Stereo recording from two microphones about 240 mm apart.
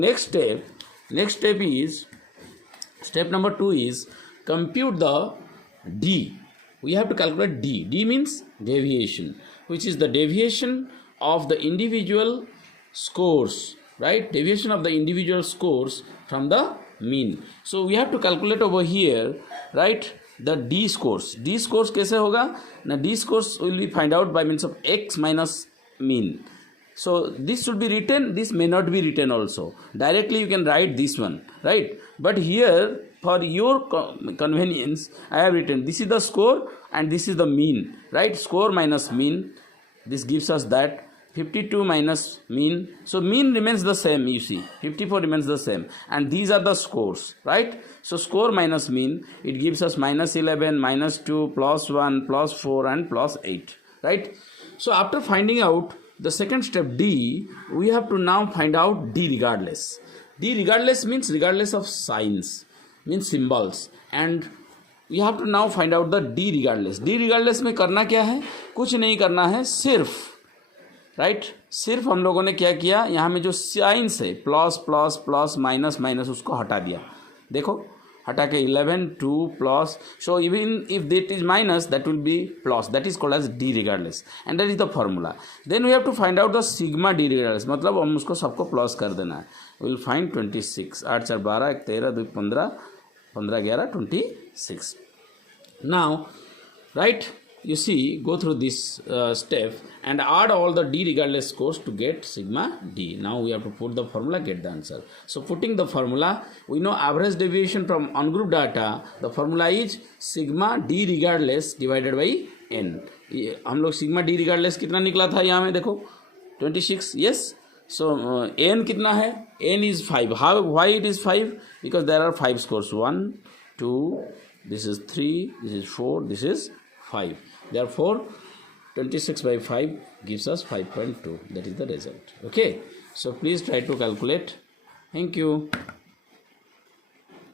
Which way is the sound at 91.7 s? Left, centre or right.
Centre.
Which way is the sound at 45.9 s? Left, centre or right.
Centre.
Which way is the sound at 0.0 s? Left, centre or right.
Centre.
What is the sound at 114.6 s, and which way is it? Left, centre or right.
A man's voice, centre.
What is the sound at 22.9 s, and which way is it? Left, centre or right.
Speech, centre.